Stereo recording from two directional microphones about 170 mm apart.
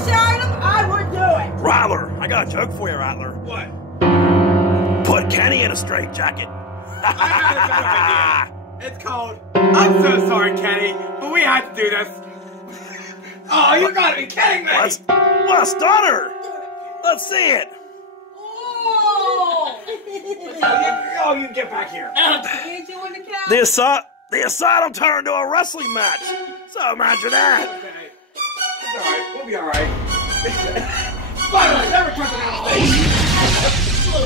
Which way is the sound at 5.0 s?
30° left (ahead or behind).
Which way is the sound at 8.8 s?
15° right (ahead or behind).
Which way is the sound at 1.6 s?
20° left (ahead or behind).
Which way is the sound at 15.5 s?
25° left (ahead or behind).